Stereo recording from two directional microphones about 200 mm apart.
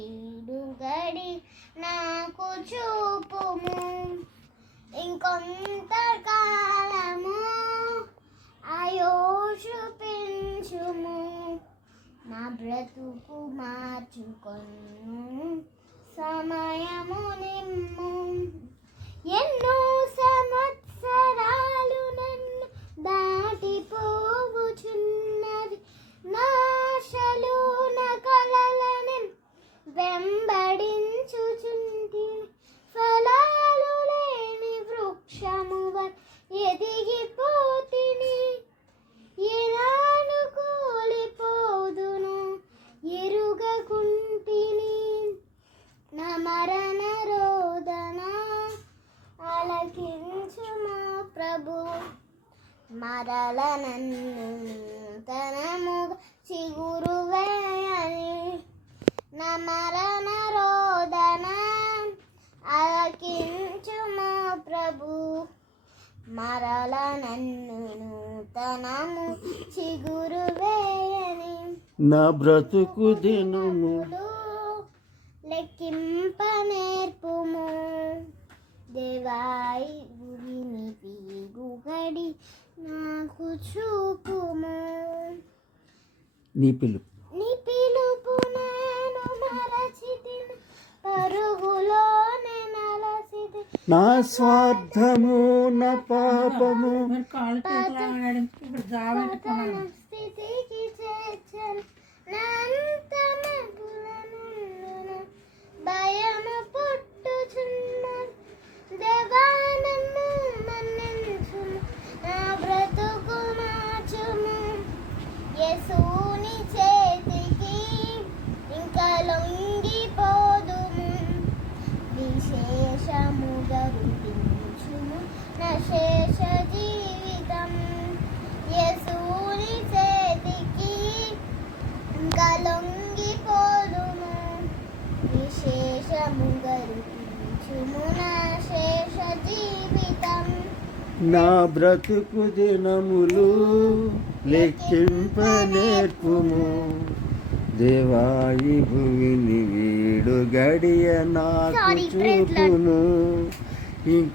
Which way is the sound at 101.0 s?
15° right (ahead or behind).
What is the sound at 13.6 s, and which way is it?
Child singing, 15° right (ahead or behind).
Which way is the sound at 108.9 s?
20° right (ahead or behind).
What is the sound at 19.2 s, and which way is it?
Child singing, 25° right (ahead or behind).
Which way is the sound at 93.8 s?
20° left (ahead or behind).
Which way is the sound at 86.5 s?
25° left (ahead or behind).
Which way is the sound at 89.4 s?
20° right (ahead or behind).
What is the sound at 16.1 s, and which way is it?
Child singing, 15° right (ahead or behind).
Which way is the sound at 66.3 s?
15° right (ahead or behind).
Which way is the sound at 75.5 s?
30° right (ahead or behind).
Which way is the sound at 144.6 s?
20° left (ahead or behind).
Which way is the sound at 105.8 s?
20° right (ahead or behind).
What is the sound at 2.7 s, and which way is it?
Child singing, 5° right (ahead or behind).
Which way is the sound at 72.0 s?
30° left (ahead or behind).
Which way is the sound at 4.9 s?
20° right (ahead or behind).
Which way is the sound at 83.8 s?
10° right (ahead or behind).